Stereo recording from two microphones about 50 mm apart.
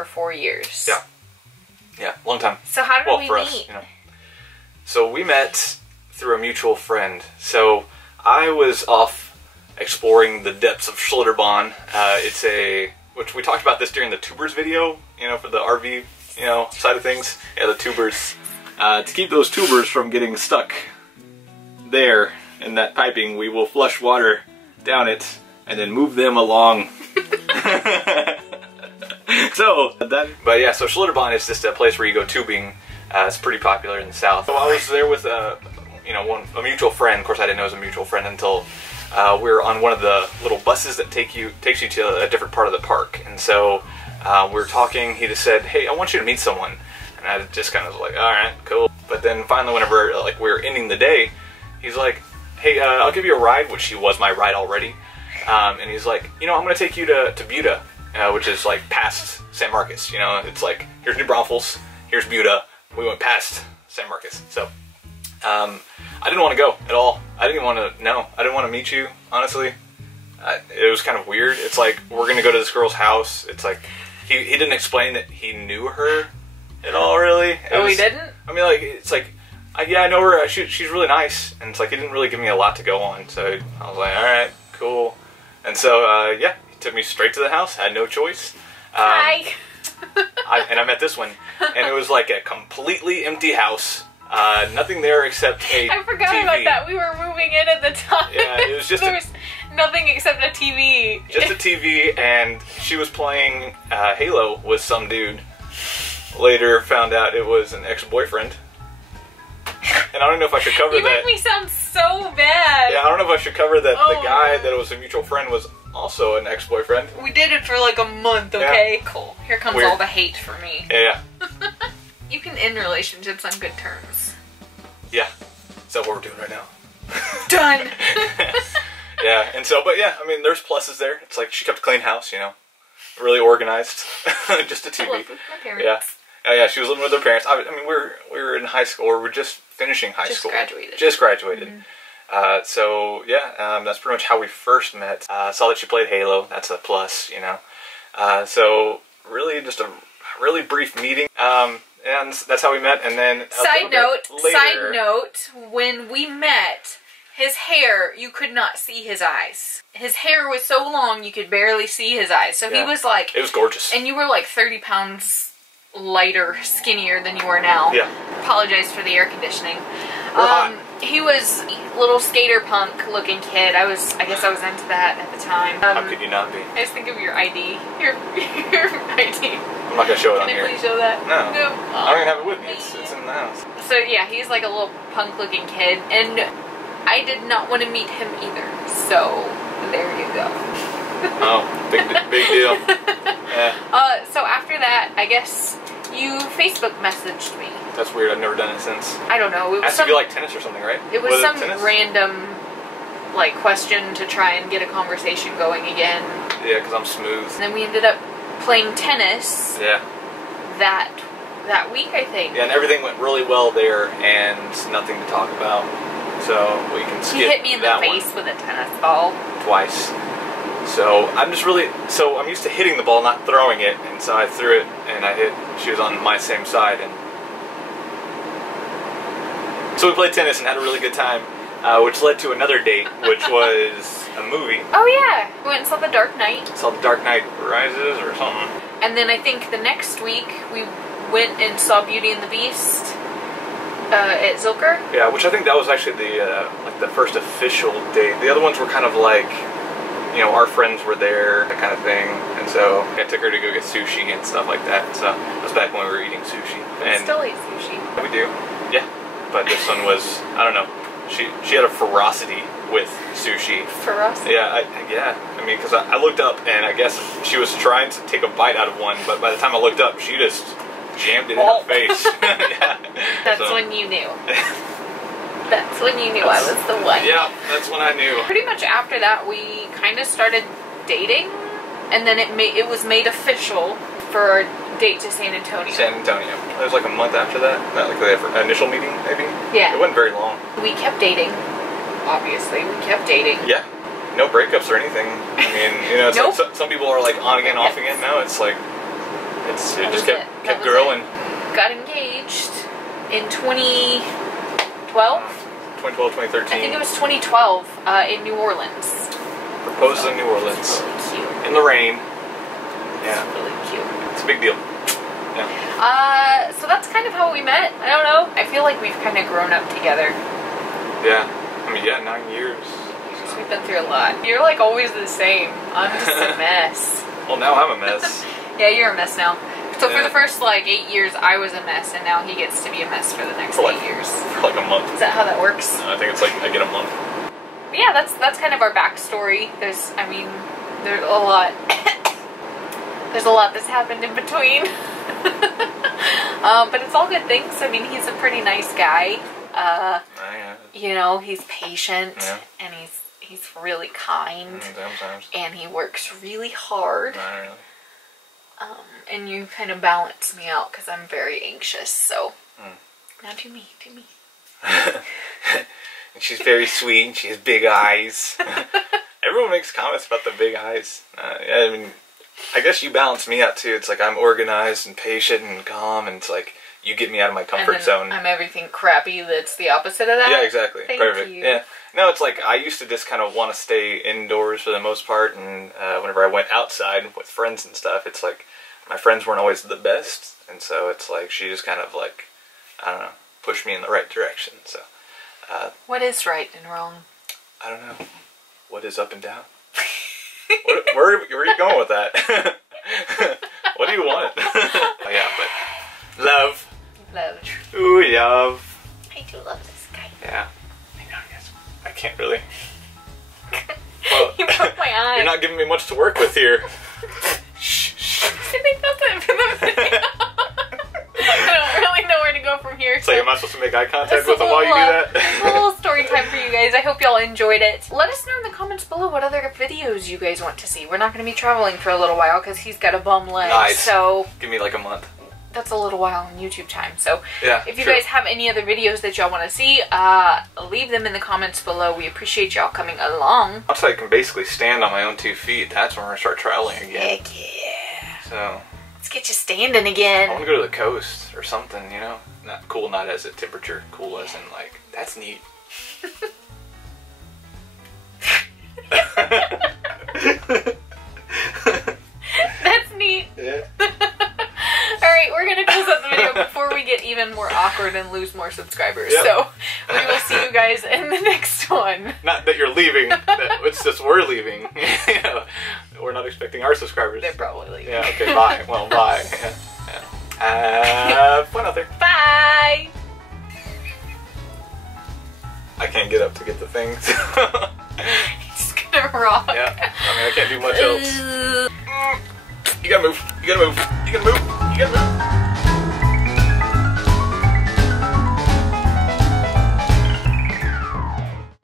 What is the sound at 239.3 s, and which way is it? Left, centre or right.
A woman's voice, centre.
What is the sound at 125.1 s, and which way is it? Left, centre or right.
Speech, centre.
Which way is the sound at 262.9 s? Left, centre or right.
Right.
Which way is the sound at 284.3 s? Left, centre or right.
Right.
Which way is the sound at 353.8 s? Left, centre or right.
Right.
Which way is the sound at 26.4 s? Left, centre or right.
Centre.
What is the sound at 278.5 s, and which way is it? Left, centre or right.
A woman's voice, centre.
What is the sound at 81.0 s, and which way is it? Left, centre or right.
Speech, right.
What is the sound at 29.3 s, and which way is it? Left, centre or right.
Speech, centre.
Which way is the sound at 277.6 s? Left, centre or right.
Centre.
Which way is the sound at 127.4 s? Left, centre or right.
Centre.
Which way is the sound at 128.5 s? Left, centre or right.
Centre.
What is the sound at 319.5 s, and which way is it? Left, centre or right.
A man's voice, centre.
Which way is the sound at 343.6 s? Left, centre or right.
Centre.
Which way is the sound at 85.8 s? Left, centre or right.
Centre.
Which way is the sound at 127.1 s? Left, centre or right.
Right.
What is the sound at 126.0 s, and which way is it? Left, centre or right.
Speech, right.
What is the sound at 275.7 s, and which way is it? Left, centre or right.
A woman's voice, centre.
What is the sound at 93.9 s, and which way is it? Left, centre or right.
Speech, centre.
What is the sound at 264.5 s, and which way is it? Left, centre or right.
Speech, centre.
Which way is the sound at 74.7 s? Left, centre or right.
Right.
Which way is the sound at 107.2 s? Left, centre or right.
Right.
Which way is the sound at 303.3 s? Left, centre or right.
Right.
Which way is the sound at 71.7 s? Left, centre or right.
Centre.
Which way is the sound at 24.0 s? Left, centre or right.
Centre.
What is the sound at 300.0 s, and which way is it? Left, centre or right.
Speech, right.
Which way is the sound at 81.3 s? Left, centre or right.
Centre.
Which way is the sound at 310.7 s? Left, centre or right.
Right.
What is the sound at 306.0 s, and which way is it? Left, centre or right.
Speech, centre.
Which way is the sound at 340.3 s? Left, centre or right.
Right.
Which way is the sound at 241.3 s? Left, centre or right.
Centre.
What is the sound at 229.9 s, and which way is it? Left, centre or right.
A woman's voice, right.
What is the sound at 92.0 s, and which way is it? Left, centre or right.
Speech, right.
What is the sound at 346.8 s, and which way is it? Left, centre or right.
Speech, right.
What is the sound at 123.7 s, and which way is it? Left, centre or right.
Speech, centre.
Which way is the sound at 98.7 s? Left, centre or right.
Right.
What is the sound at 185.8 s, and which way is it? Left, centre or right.
A woman's voice, centre.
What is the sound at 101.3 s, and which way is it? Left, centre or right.
Speech, centre.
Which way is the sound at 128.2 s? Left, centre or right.
Centre.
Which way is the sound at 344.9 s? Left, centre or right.
Centre.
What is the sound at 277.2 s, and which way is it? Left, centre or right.
A man's voice, right.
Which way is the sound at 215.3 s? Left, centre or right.
Right.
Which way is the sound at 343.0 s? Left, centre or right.
Right.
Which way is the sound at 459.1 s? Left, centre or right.
Centre.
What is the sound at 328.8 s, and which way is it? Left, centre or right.
A woman's voice, centre.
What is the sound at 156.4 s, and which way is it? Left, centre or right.
A woman's voice, centre.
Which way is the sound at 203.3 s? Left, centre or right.
Centre.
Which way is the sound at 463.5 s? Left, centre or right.
Right.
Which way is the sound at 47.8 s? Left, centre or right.
Centre.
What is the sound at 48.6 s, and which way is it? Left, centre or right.
Speech, centre.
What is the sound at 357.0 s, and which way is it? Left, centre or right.
Speech, right.